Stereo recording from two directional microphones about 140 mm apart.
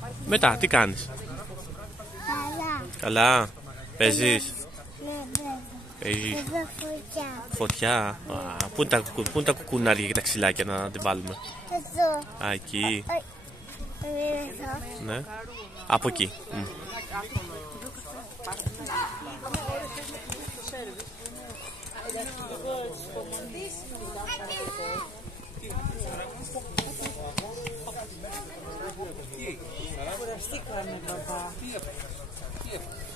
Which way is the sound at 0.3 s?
5° left (ahead or behind).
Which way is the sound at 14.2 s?
10° left (ahead or behind).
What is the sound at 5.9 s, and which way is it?
Speech, 5° left (ahead or behind).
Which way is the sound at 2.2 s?
15° left (ahead or behind).